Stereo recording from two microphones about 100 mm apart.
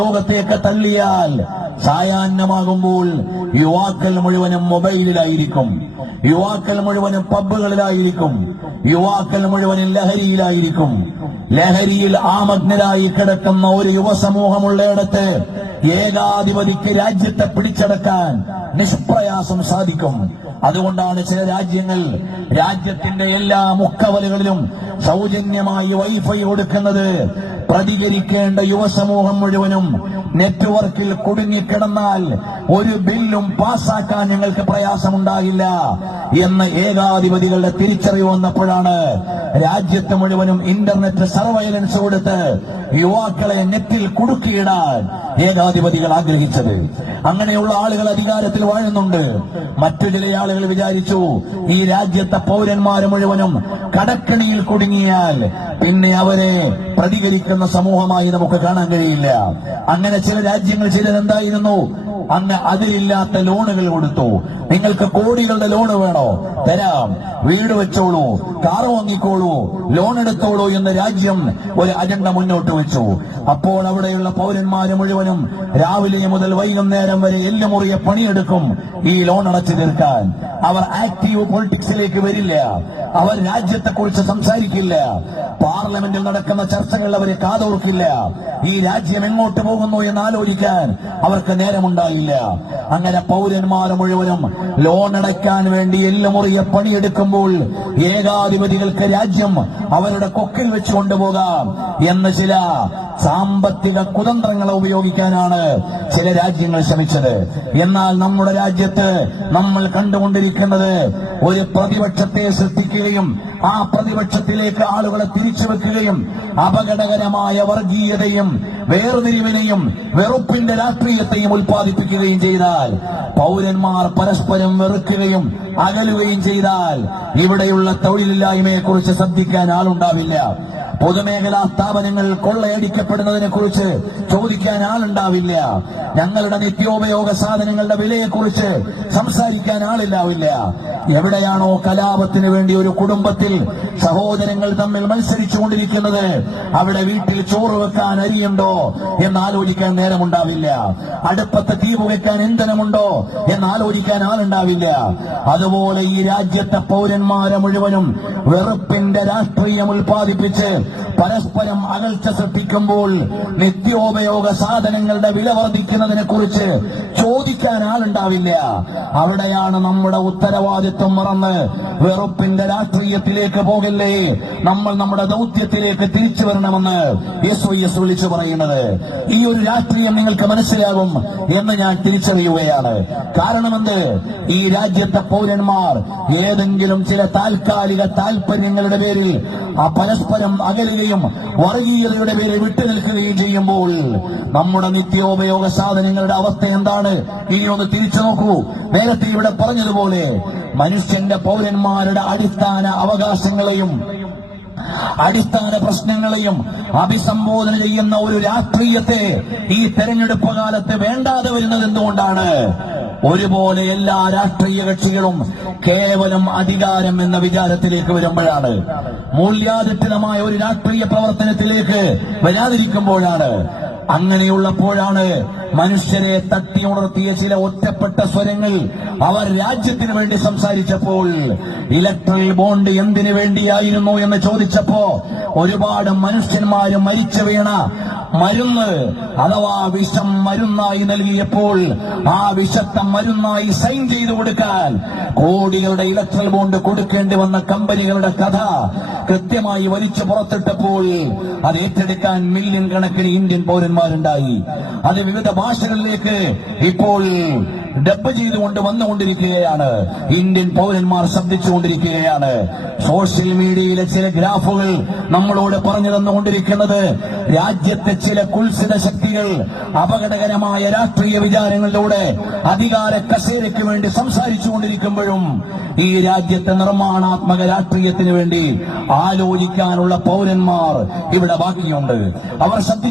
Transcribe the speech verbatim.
ലോകത്തേക്ക് തള്ളിയാൽ സായാഹ്നമാകുമ്പോൾ യുവാക്കൾ മുഴുവനും മൊബൈലിലായിരിക്കും, യുവാക്കൾ മുഴുവനും പബ്ബുകളിലായിരിക്കും, യുവാക്കൾ മുഴുവനും ലഹരിയിലായിരിക്കും. ലഹരിയിൽ ആമഗ്നരായി കിടക്കുന്ന ഒരു യുവസമൂഹമുള്ളയിടത്ത് ഏകാധിപതിക്ക് രാജ്യത്തെ പിടിച്ചടക്കാൻ നിഷ്പ്രയാസം സാധിക്കും. അതുകൊണ്ടാണ് ചില രാജ്യങ്ങൾ രാജ്യത്തിന്റെ എല്ലാ മുക്കവലുകളിലും സൗജന്യമായി വൈഫൈ കൊടുക്കുന്നത്. പ്രതികരിക്കേണ്ട യുവസമൂഹം മുഴുവനും നെറ്റ്വർക്കിൽ കുടുങ്ങിക്കിടന്നാൽ ഒരു ബില്ലും പാസാക്കാൻ ഞങ്ങൾക്ക് പ്രയാസമുണ്ടാകില്ല എന്ന് ഏകാധിപതികളുടെ തിരിച്ചറിവ് വന്നപ്പോഴാണ് രാജ്യത്ത് മുഴുവനും ഇന്റർനെറ്റ് സർവൈലൻസ് കൊടുത്ത് യുവാക്കളെ നെറ്റിൽ കുടുക്കിയിടാൻ ഏകാധിപതികൾ ആഗ്രഹിച്ചത്. അങ്ങനെയുള്ള ആളുകൾ അധികാരത്തിൽ വാഴുന്നുണ്ട്. മറ്റു ചില ആളുകൾ വിചാരിച്ചു ഈ രാജ്യത്തെ പൗരന്മാർ മുഴുവനും കടക്കണിയിൽ കുടുങ്ങിയാൽ പിന്നെ അവരെ പ്രതികരിക്കുന്ന സമൂഹമായി നമുക്ക് കാണാൻ കഴിയില്ല. അങ്ങനെ ചില രാജ്യങ്ങൾ ചെയ്തതെന്തായിരുന്നു? അങ്ങ് അതിലില്ലാത്ത ലോണുകൾ കൊടുത്തു. നിങ്ങൾക്ക് കോടികളുടെ ലോണ് വേണോ? തരാം, വീട് വെച്ചോളൂ, കാർ വാങ്ങിക്കോളൂ, ലോൺ എടുത്തോളൂ എന്ന് രാജ്യം ഒരു അജണ്ട മുന്നോട്ട് വെച്ചു. അപ്പോൾ അവിടെയുള്ള പൗരന്മാര് മുഴുവനും രാവിലെ മുതൽ വൈകുന്നേരം വരെ എല്ലുമുറിയെ പണിയെടുക്കും ഈ ലോൺ അടച്ചു തീർക്കാൻ. അവർ ആക്റ്റീവ് പൊളിറ്റിക്സിലേക്ക് വരില്ല, അവർ രാജ്യത്തെക്കുറിച്ച് സംസാരിക്കില്ല, പാർലമെന്റിൽ നടക്കുന്ന ചർച്ചകൾ അവരെ കാതോർക്കില്ല. ഈ രാജ്യം എങ്ങോട്ട് പോകുന്നു എന്ന് ആലോചിക്കാൻ അവർക്ക് നേരമുണ്ടായില്ല. അങ്ങനെ പൗരന്മാർ മുഴുവനും ലോൺ അടയ്ക്കാൻ വേണ്ടി എല്ലുമുറിയെ പണിയെടുക്കുമ്പോൾ ഏകാധിപതികൾക്ക് രാജ്യം അവരുടെ കൊക്കിൽ വെച്ച് കൊണ്ടുപോകാം എന്ന ചില സാമ്പത്തിക കുതന്ത്രങ്ങളെ ഉപയോഗിക്കാനാണ് ചില രാജ്യങ്ങൾ ശ്രമിച്ചത്. എന്നാൽ നമ്മുടെ രാജ്യത്ത് നമ്മൾ കണ്ടുകൊണ്ടിരിക്കുന്നത് ഒരു പ്രതിപക്ഷത്തെ സൃഷ്ടിക്കുകയും ആ പ്രതിപക്ഷത്തിലേക്ക് ആളുകളെ തിരിച്ചുവെക്കുകയും അപകടകരമായ വർഗീയതയും വേർതിരിവിനെയും വെറുപ്പിന്റെ രാഷ്ട്രീയത്തെയും ഉൽപ്പാദിപ്പിക്കുകയും ചെയ്താൽ, പൗരന്മാർ പരസ്പരം വെറുക്കുകയും അകലുകയും ചെയ്താൽ ഇവിടെയുള്ള തൊഴിലില്ലായ്മയെ കുറിച്ച് ശ്രദ്ധിക്കാൻ ആളുണ്ടാവില്ല. പൊതുമേഖലാ സ്ഥാപനങ്ങൾ കൊള്ളയടിക്കപ്പെടുന്നതിനെ കുറിച്ച് ചോദിക്കാൻ ആളുണ്ടാവില്ല. ഞങ്ങളുടെ നിത്യോപയോഗ സാധനങ്ങളുടെ വിലയെക്കുറിച്ച് സംസാരിക്കാൻ ആളില്ലാവില്ല. എവിടെയാണോ കലാപത്തിന് വേണ്ടി ഒരു കുടുംബത്തിൽ സഹോദരങ്ങൾ തമ്മിൽ മത്സരിച്ചുകൊണ്ടിരിക്കുന്നത് അവിടെ വീട്ടിൽ ചോറ് വെക്കാൻ അരിയുണ്ടോ എന്നാലോചിക്കാൻ നേരമുണ്ടാവില്ല. അടുപ്പത്ത് തീ പുകയ്ക്കാൻ ഇന്ധനമുണ്ടോ എന്നാലോചിക്കാൻ ആളുണ്ടാവില്ല. അതുപോലെ ഈ രാജ്യത്തെ പൗരന്മാരെ മുഴുവനും വെറുപ്പിന്റെ രാഷ്ട്രീയം ഉൽപ്പാദിപ്പിച്ച് പരസ്പരം അകൽച്ച സൃഷ്ടിക്കുമ്പോൾ നിത്യോപയോഗ സാധനങ്ങളുടെ വില വർദ്ധിക്കുന്നതിനെ കുറിച്ച് ചോദിക്കാൻ ആളുണ്ടാവില്ല. അവിടെയാണ് നമ്മുടെ ഉത്തരവാദിത്വം മറന്ന് വെറുപ്പിന്റെ രാഷ്ട്രീയത്തിലേക്ക് പോകല്ലേ, നമ്മൾ നമ്മുടെ ദൗത്യത്തിലേക്ക് തിരിച്ചു വരണമെന്ന് എസ് വൈ എസ് വിളിച്ചു പറയുന്നത്. ഈ ഒരു രാഷ്ട്രീയം നിങ്ങൾക്ക് മനസ്സിലാകും എന്ന് ഞാൻ തിരിച്ചറിയുകയാണ്. കാരണമെന്ത്? ഈ രാജ്യത്തെ പൗരന്മാർ ഏതെങ്കിലും ചില താൽക്കാലിക താൽപര്യങ്ങളുടെ പേരിൽ ആ പരസ്പരം അകലുകയും വർഗീയതയുടെ പേരിൽ വിട്ടുനിൽക്കുകയും ചെയ്യുമ്പോൾ നമ്മുടെ നിത്യോപയോഗ സാധനങ്ങളുടെ അവസ്ഥ എന്താണ്? ഇനി ഒന്ന് തിരിച്ചു നോക്കൂ. നേരത്തെ ഇവിടെ പറഞ്ഞതുപോലെ മനുഷ്യന്റെ പൗരന്മാരുടെ അടിസ്ഥാന അവകാശങ്ങളെയും അടിസ്ഥാന പ്രശ്നങ്ങളെയും അഭിസംബോധന ചെയ്യുന്ന ഒരു രാഷ്ട്രീയത്തെ ഈ തെരഞ്ഞെടുപ്പ് കാലത്ത് വേണ്ടാതെ വരുന്നത് എന്തുകൊണ്ടാണ്? ഒരുപോലെ എല്ലാ രാഷ്ട്രീയ കക്ഷികളും കേവലം അധികാരം എന്ന വിചാരത്തിലേക്ക് വരുമ്പോഴാണ്, മൂല്യാധിഷ്ഠിതമായ ഒരു രാഷ്ട്രീയ പ്രവർത്തനത്തിലേക്ക് വരാതിരിക്കുമ്പോഴാണ്. അങ്ങനെയുള്ളപ്പോഴാണ് മനുഷ്യരെ തട്ടി ഉണർത്തിയ ചില ഒറ്റപ്പെട്ട സ്വരങ്ങൾ അവർ രാജ്യത്തിന് വേണ്ടി സംസാരിച്ചപ്പോൾ ഇലക്ട്രൽ ബോണ്ട് എന്തിനു വേണ്ടിയായിരുന്നു എന്ന് ചോദിച്ചപ്പോ ഒരുപാട് മനുഷ്യന്മാര് മരിച്ചു വീണ മരുന്ന് അഥവാ വിഷം മരുന്നായി നൽകിയപ്പോൾ ആ വിഷത്തെ മരുന്നായി സൈൻ ചെയ്തു കൊടുക്കാൻ കോടികളുടെ ഇലക്ട്രൽ ബോണ്ട് കൊടുക്കേണ്ടി വന്ന കമ്പനികളുടെ കഥ കൃത്യമായി വലിച്ചു പുറത്തിട്ടപ്പോൾ അത് ഏറ്റെടുക്കാൻ മില്യൺ കണക്കിന് ഇന്ത്യൻ പൗരന്മാരുണ്ടായി. അത് വിവിധ ഭാഷകളിലേക്ക് ഇപ്പോൾ ഡബ് ചെയ്തുകൊണ്ട് വന്നുകൊണ്ടിരിക്കുകയാണ്. ഇന്ത്യൻ പൗരന്മാർ ശബ്ദിച്ചുകൊണ്ടിരിക്കുകയാണ്. സോഷ്യൽ മീഡിയയിലെ ചില ഗ്രാഫുകൾ നമ്മളോട് പറഞ്ഞു തന്നുകൊണ്ടിരിക്കുന്നത് രാജ്യത്തെ ചില കുൽസിത ശക്തികൾ അപകടകരമായ രാഷ്ട്രീയ വിചാരങ്ങളിലൂടെ അധികാര കസേരയ്ക്ക് വേണ്ടി സംസാരിച്ചുകൊണ്ടിരിക്കുമ്പോഴും ഈ രാജ്യത്തെ നിർമ്മാണാത്മക രാഷ്ട്രീയത്തിന് വേണ്ടി ആലോചിക്കാനുള്ള പൗരന്മാർ ഇവിടെ ബാക്കിയുണ്ട്. അവർ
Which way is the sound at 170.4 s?
55° left (ahead or behind).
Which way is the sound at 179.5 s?
55° left (ahead or behind).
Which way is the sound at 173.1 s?
55° left (ahead or behind).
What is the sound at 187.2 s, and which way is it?
A man's voice, 50° left (ahead or behind).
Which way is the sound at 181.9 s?
55° left (ahead or behind).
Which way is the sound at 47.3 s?
60° left (ahead or behind).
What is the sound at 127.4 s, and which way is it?
Speech, 55° left (ahead or behind).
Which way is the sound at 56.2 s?
55° left (ahead or behind).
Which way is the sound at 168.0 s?
50° left (ahead or behind).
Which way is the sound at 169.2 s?
45° left (ahead or behind).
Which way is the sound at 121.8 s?
60° left (ahead or behind).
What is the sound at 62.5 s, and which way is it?
A man's voice, 55° left (ahead or behind).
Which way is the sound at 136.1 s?
50° left (ahead or behind).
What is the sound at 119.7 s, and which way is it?
A man's voice, 50° left (ahead or behind).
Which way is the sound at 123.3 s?
15° left (ahead or behind).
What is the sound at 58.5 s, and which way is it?
A man's voice, 60° left (ahead or behind).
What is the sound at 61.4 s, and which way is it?
A man's voice, 35° left (ahead or behind).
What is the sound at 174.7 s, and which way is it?
A man's voice, 50° left (ahead or behind).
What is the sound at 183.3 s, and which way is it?
A man's voice, 50° left (ahead or behind).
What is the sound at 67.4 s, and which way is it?
A man's voice, 60° left (ahead or behind).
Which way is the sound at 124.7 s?
55° left (ahead or behind).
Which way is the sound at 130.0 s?
55° left (ahead or behind).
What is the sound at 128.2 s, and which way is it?
Speech, 35° left (ahead or behind).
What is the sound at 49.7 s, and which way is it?
A man's voice, 55° left (ahead or behind).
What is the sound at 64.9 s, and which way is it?
A man's voice, 60° left (ahead or behind).